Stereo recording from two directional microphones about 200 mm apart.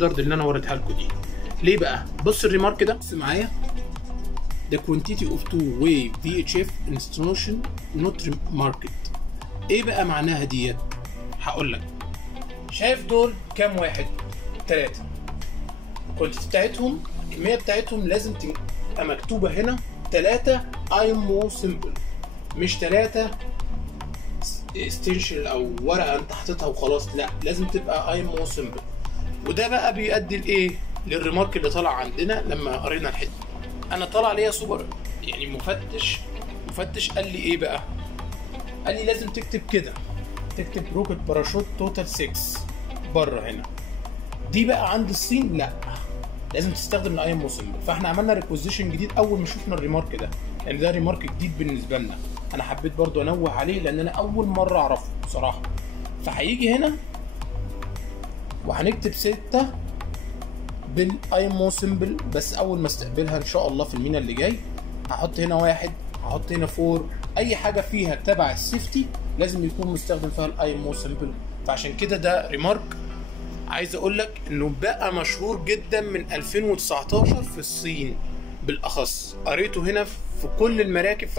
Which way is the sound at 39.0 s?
30° left (ahead or behind).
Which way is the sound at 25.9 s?
35° left (ahead or behind).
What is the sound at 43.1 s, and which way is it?
Speech, 35° left (ahead or behind).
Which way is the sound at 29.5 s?
5° left (ahead or behind).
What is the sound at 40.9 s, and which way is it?
Speech, 30° left (ahead or behind).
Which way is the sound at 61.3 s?
25° left (ahead or behind).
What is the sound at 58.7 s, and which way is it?
Speech, 30° left (ahead or behind).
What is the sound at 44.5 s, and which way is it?
Speech, 35° left (ahead or behind).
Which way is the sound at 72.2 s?
5° right (ahead or behind).